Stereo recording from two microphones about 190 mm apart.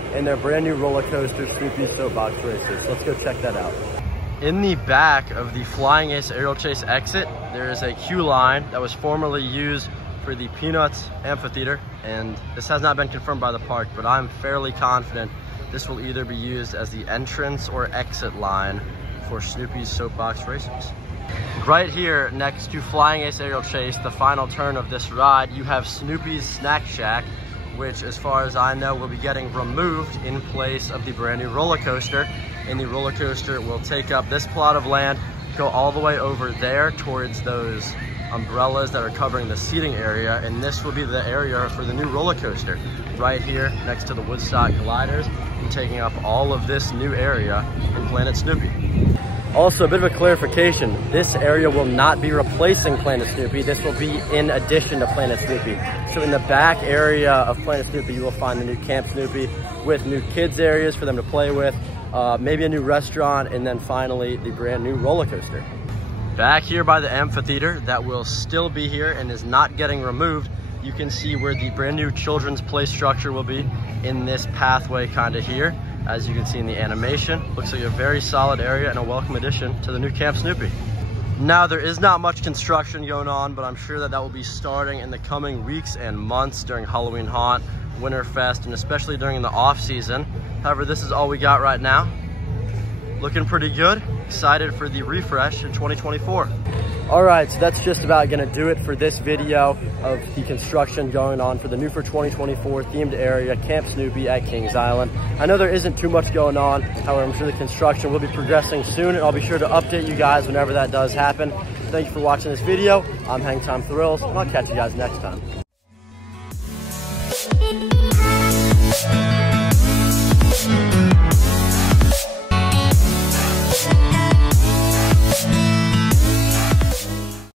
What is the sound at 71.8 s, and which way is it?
Speech, 10° right (ahead or behind).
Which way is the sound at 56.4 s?
10° left (ahead or behind).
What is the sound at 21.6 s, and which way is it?
Speech, 10° right (ahead or behind).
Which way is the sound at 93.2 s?
10° right (ahead or behind).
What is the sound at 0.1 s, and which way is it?
Speech, 10° left (ahead or behind).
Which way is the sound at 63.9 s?
10° left (ahead or behind).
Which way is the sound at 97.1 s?
10° left (ahead or behind).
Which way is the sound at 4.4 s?
10° right (ahead or behind).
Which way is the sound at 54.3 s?
10° left (ahead or behind).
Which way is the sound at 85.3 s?
15° right (ahead or behind).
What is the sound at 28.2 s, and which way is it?
Speech, 15° right (ahead or behind).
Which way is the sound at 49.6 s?
10° left (ahead or behind).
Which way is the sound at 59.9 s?
10° left (ahead or behind).